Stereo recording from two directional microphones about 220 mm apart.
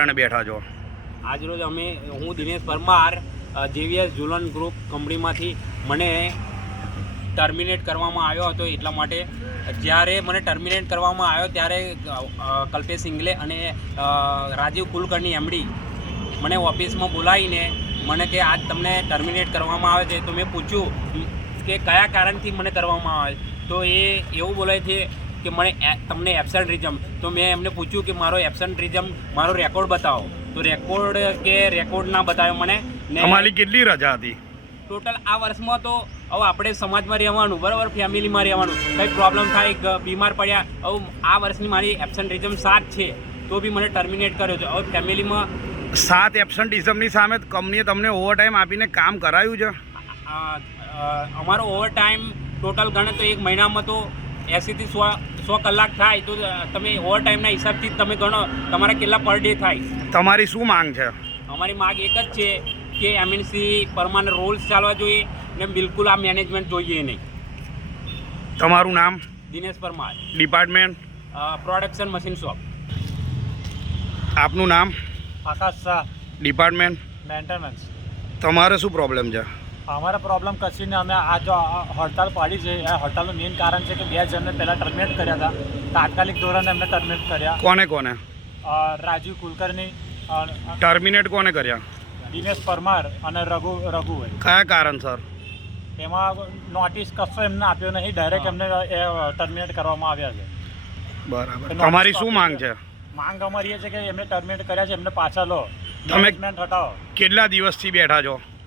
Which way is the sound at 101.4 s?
5° left (ahead or behind).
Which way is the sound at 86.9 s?
10° left (ahead or behind).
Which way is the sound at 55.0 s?
10° left (ahead or behind).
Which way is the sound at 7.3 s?
10° left (ahead or behind).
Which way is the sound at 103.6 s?
30° left (ahead or behind).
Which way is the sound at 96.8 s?
30° left (ahead or behind).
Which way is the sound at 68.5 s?
10° left (ahead or behind).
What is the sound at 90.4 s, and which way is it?
Speech, 10° left (ahead or behind).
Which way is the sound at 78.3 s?
5° left (ahead or behind).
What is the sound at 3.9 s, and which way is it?
Speech, 10° left (ahead or behind).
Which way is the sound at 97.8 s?
30° left (ahead or behind).